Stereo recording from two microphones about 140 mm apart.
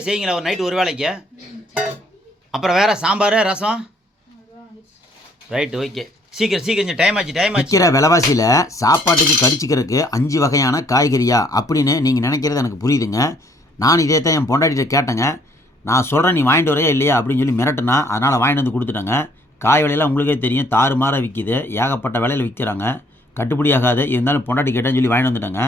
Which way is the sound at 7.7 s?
25° left (ahead or behind).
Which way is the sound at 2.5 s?
5° right (ahead or behind).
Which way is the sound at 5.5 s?
5° right (ahead or behind).